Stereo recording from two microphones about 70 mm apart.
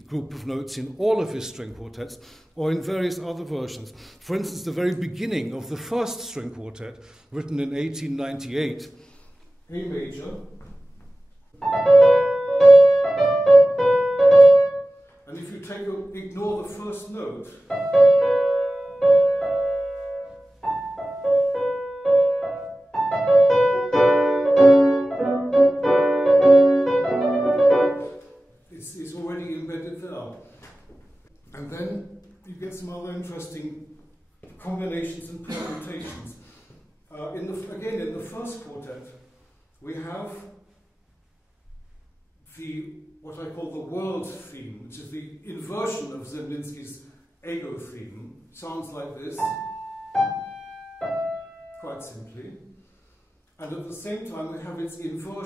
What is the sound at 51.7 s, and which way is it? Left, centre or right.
Speech, left.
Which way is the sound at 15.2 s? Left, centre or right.
Left.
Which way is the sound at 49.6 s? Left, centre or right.
Centre.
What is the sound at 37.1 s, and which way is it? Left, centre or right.
A man's voice, left.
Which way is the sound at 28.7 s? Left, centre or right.
Left.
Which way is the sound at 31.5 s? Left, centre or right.
Left.